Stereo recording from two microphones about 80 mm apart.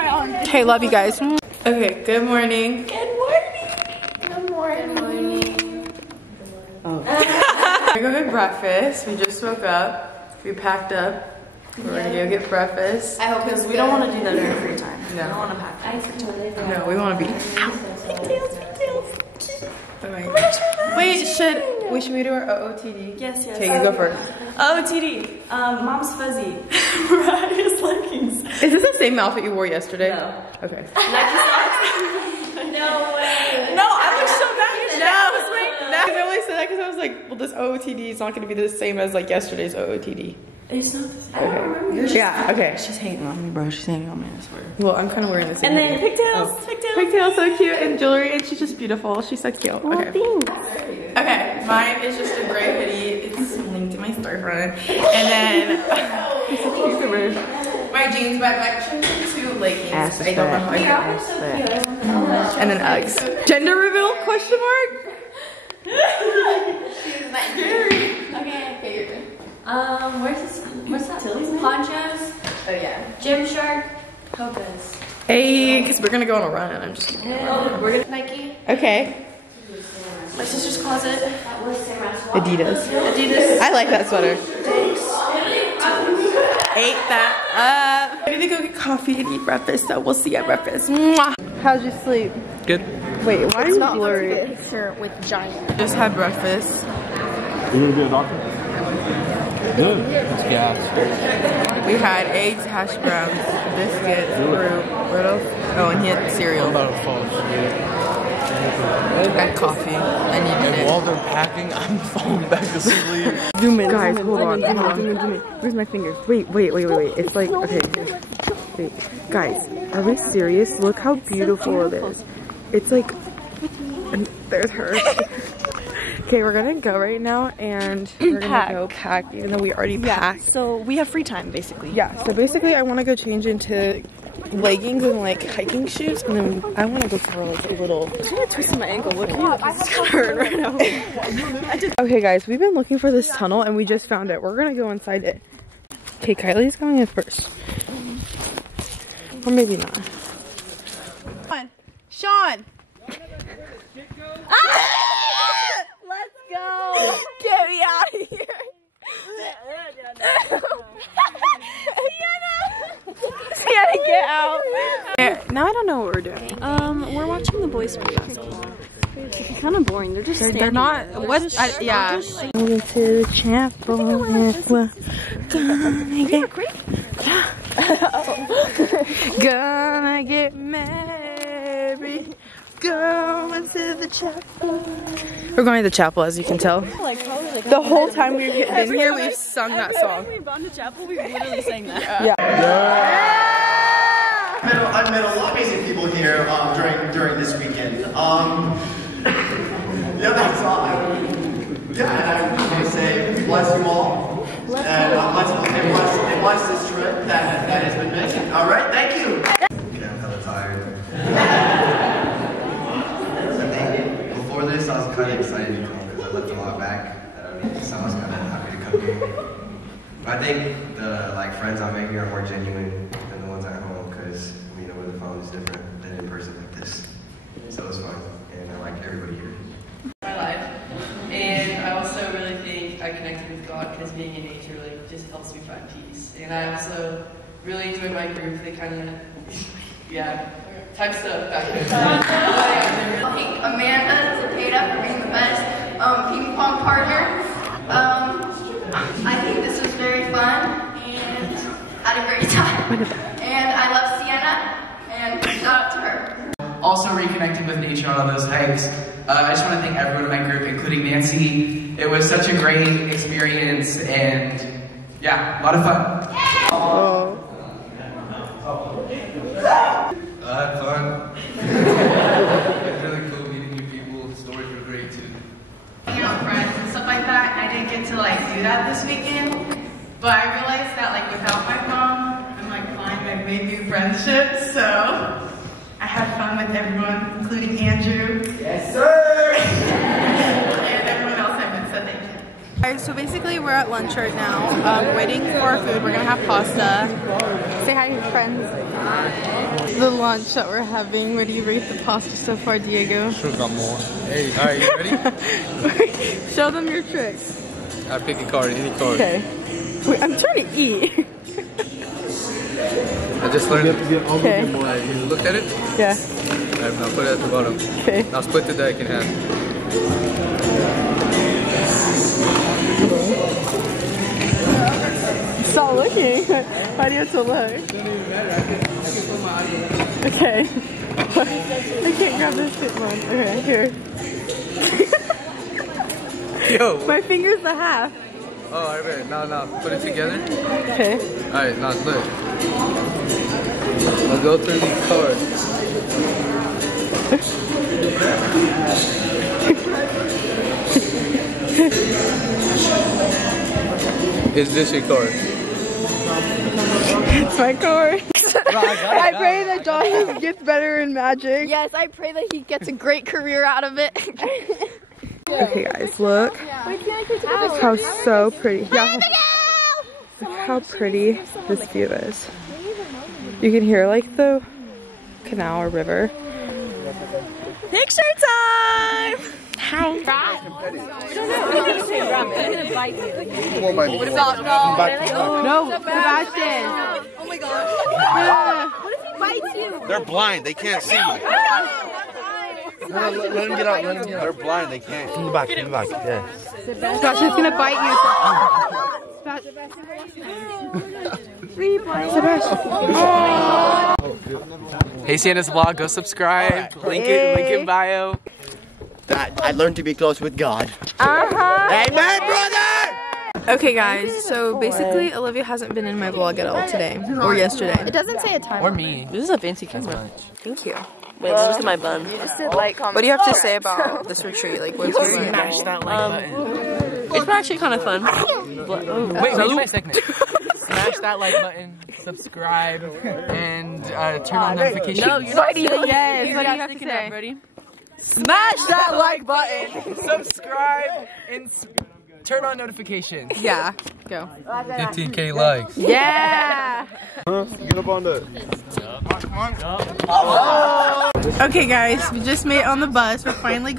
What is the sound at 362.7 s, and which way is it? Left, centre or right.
Speech, centre.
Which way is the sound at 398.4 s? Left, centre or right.
Left.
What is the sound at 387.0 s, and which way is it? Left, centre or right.
Chatter, centre.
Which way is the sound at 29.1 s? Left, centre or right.
Centre.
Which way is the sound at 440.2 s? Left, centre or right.
Centre.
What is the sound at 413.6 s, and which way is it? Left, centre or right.
A woman's voice, centre.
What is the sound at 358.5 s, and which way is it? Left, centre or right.
Chatter, right.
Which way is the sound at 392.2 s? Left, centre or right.
Centre.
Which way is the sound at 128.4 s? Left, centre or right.
Centre.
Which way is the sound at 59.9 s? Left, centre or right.
Centre.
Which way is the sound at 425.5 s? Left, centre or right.
Right.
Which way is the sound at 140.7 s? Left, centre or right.
Centre.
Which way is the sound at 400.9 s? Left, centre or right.
Right.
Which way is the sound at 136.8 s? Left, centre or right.
Left.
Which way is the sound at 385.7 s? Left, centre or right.
Centre.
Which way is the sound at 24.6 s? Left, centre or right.
Centre.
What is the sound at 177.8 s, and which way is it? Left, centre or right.
Speech, left.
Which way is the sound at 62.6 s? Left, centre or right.
Centre.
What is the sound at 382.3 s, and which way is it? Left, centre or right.
Speech, left.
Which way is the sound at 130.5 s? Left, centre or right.
Centre.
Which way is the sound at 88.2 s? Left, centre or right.
Left.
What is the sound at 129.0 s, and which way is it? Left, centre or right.
A woman's voice, centre.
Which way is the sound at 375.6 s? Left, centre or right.
Centre.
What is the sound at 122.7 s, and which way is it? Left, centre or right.
Speech, left.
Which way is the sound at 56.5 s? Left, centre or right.
Left.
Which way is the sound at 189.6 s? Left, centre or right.
Centre.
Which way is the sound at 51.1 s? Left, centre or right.
Centre.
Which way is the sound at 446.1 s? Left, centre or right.
Centre.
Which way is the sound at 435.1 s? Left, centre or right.
Right.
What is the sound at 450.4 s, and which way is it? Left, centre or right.
Speech, left.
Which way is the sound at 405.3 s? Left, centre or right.
Centre.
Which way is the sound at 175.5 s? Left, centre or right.
Centre.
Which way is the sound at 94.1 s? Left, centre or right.
Left.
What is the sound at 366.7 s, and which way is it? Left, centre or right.
Speech, left.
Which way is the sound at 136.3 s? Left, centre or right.
Right.